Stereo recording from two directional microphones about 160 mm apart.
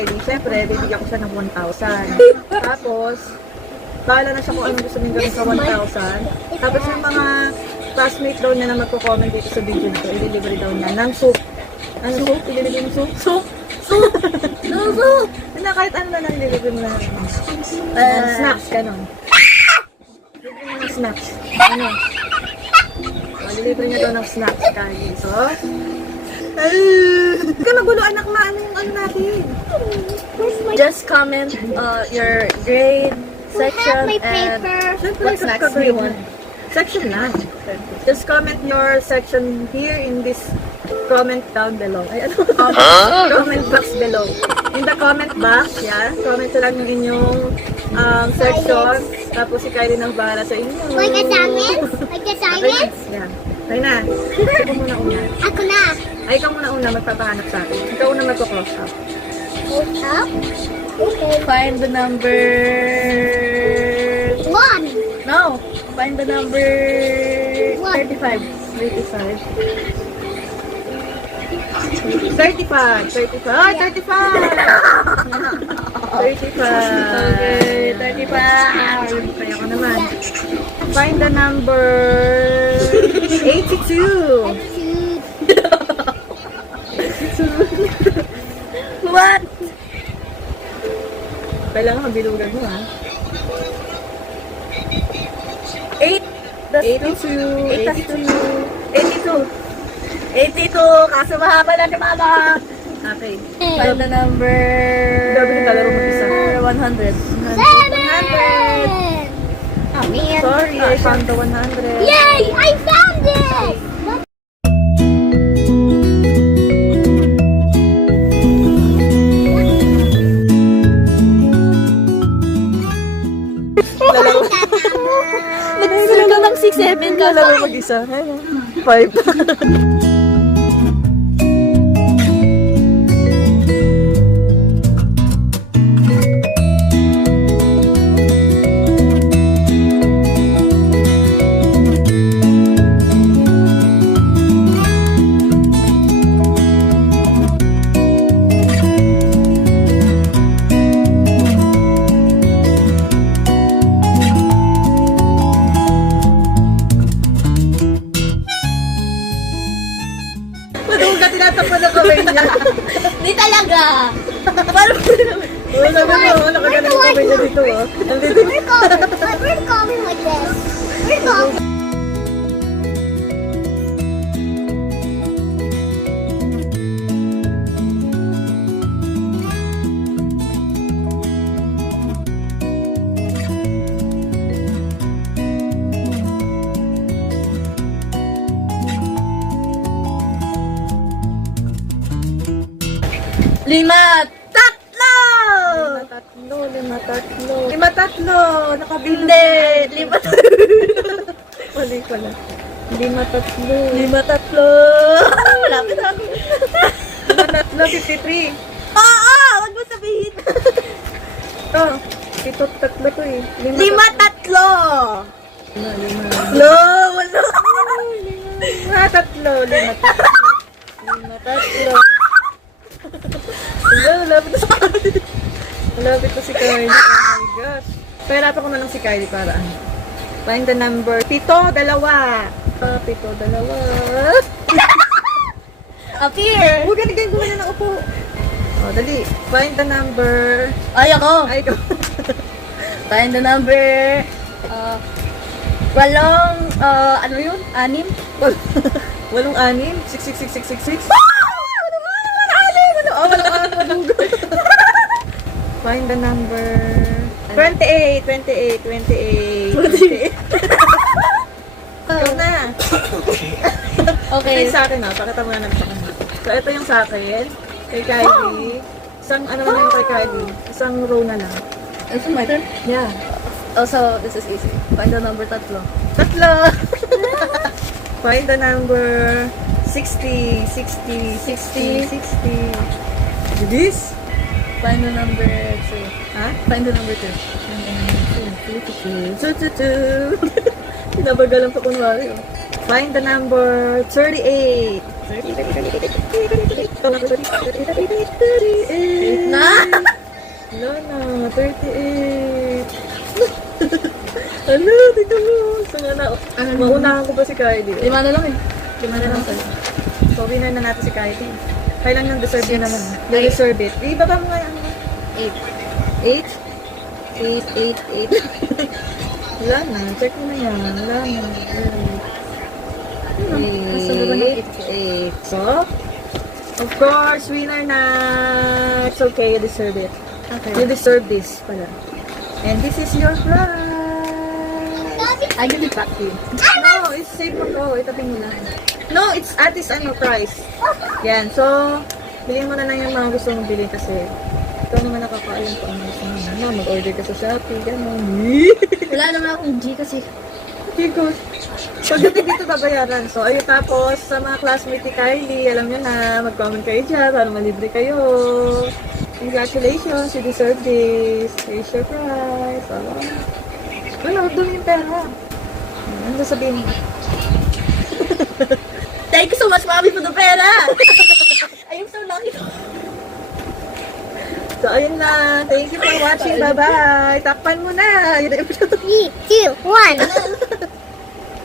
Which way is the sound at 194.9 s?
20° right (ahead or behind).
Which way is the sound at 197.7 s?
20° right (ahead or behind).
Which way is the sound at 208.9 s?
15° right (ahead or behind).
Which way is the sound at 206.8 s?
15° right (ahead or behind).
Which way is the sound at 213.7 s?
15° right (ahead or behind).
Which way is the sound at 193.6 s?
20° right (ahead or behind).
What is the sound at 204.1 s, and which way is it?
Speech, 15° right (ahead or behind).